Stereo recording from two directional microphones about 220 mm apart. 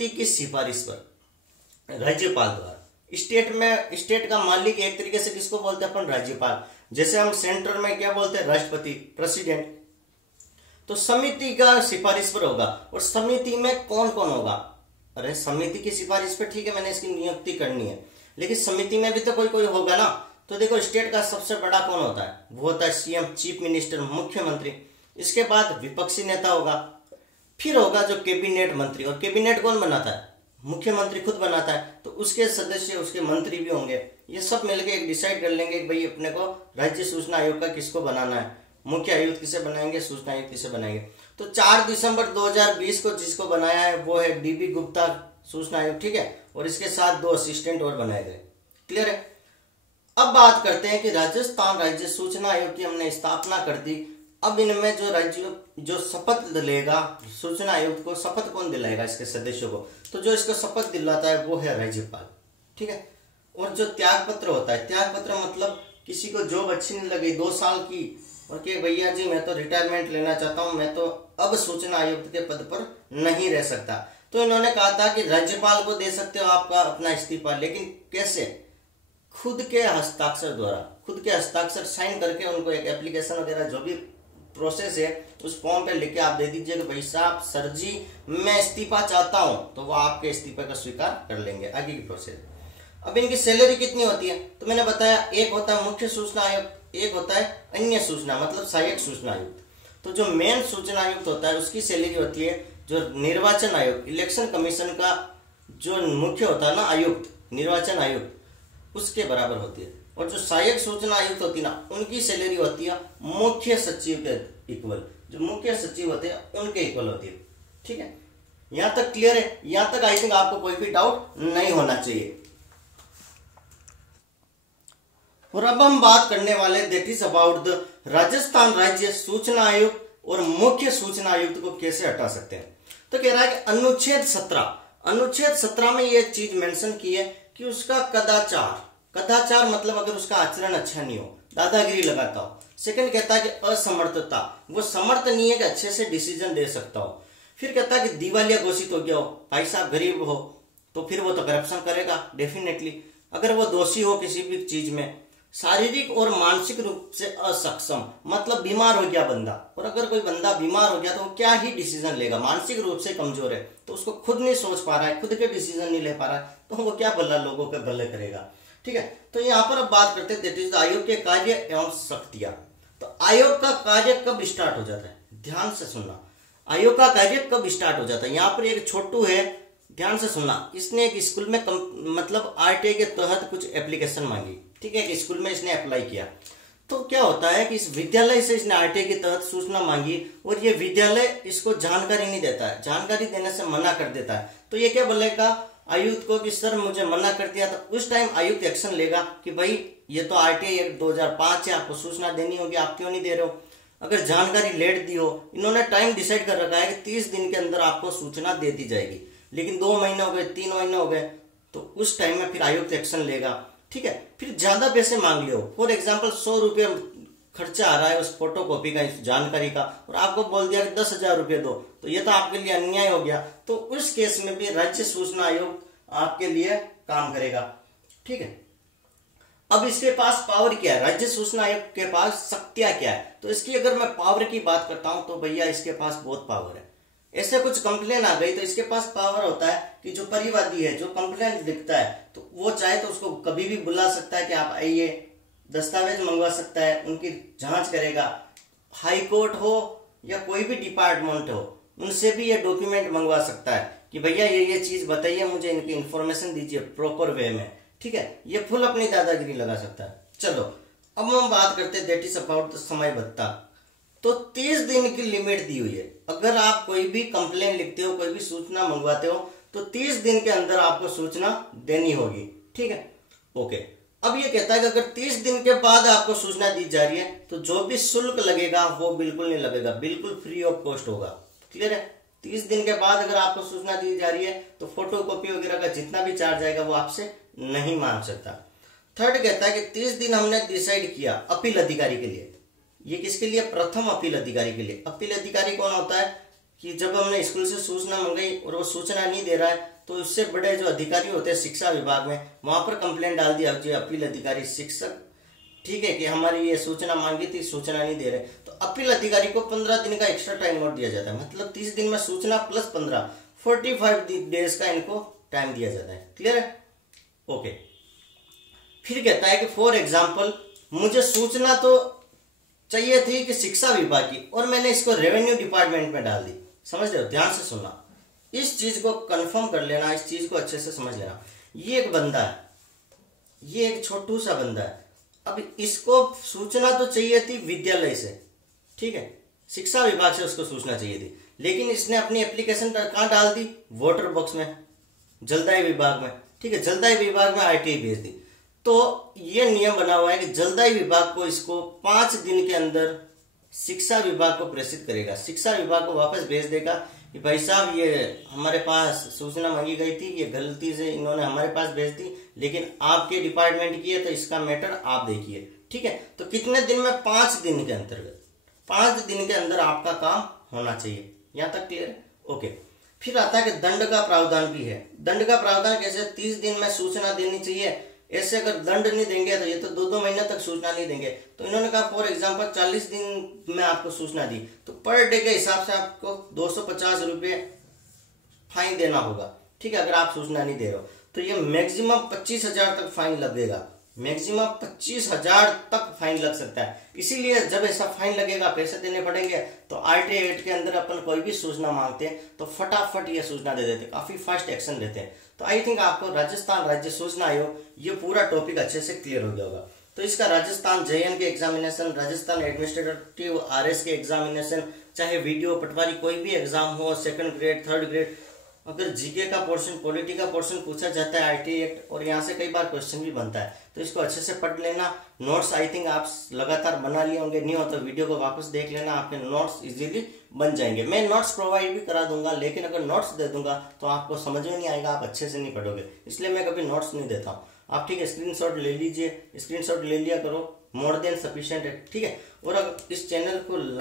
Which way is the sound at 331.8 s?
35° right (ahead or behind).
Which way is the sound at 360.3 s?
30° right (ahead or behind).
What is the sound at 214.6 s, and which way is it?
Speech, 35° right (ahead or behind).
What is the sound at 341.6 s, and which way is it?
Speech, 35° right (ahead or behind).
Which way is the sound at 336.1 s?
35° right (ahead or behind).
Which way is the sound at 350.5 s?
35° right (ahead or behind).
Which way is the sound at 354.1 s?
35° right (ahead or behind).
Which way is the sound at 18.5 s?
35° right (ahead or behind).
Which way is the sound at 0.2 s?
35° right (ahead or behind).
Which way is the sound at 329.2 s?
35° right (ahead or behind).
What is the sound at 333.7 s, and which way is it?
Speech, 35° right (ahead or behind).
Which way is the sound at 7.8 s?
30° right (ahead or behind).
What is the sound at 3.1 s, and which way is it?
Speech, 35° right (ahead or behind).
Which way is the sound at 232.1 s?
30° right (ahead or behind).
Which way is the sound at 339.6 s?
35° right (ahead or behind).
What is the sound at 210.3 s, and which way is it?
Speech, 30° right (ahead or behind).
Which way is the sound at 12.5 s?
30° right (ahead or behind).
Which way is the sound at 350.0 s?
35° right (ahead or behind).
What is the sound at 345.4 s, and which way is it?
Speech, 35° right (ahead or behind).